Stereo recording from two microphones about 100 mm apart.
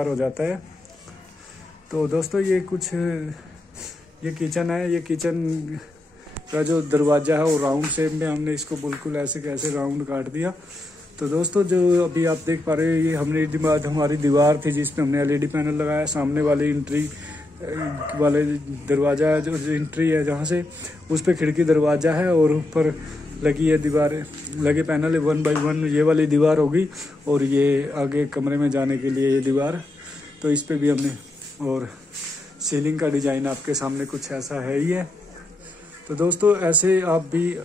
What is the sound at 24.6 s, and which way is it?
A man's voice, 15° right (ahead or behind).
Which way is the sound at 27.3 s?
15° right (ahead or behind).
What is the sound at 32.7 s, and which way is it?
Speech, 30° right (ahead or behind).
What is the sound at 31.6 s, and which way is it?
Speech, 5° right (ahead or behind).